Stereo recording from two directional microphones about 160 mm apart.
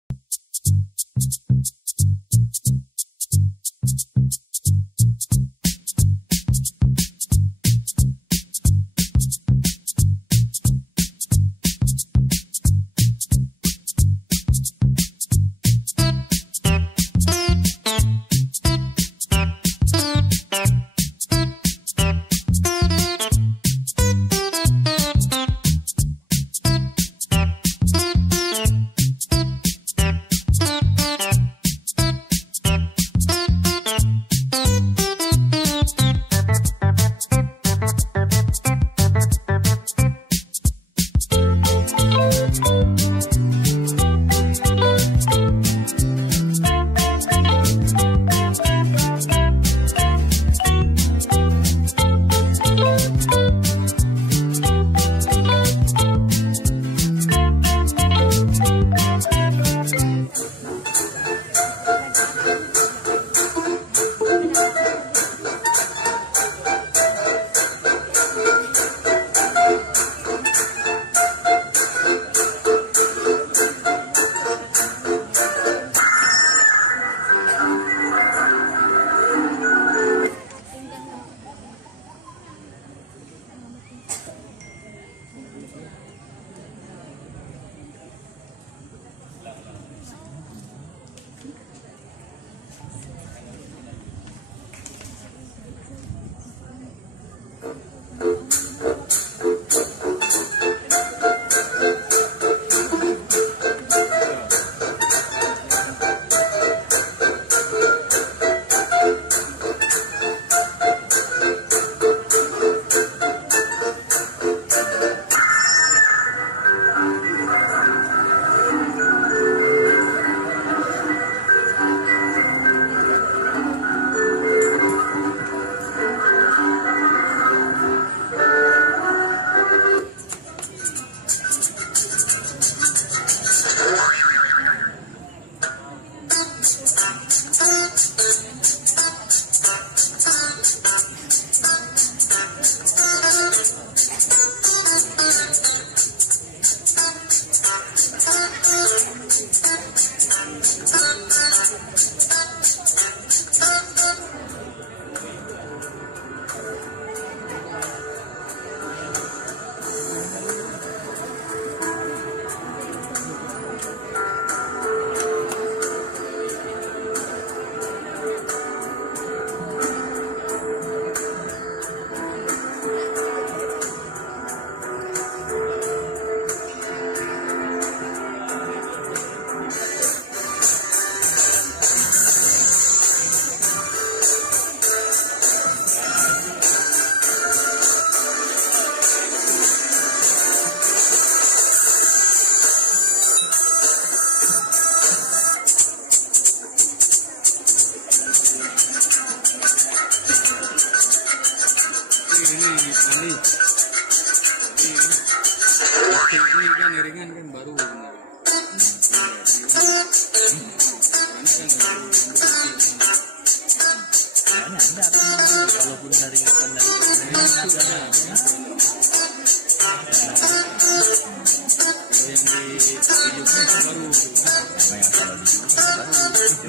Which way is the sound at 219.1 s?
30° left (ahead or behind).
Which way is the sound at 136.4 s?
30° left (ahead or behind).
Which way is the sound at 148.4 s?
30° left (ahead or behind).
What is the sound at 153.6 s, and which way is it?
Music, 30° left (ahead or behind).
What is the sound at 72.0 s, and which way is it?
Music, 30° left (ahead or behind).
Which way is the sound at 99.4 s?
30° left (ahead or behind).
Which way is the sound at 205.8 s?
30° left (ahead or behind).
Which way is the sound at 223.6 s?
30° left (ahead or behind).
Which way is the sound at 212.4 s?
30° left (ahead or behind).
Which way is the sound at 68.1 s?
30° left (ahead or behind).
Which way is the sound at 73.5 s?
30° left (ahead or behind).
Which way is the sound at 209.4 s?
30° left (ahead or behind).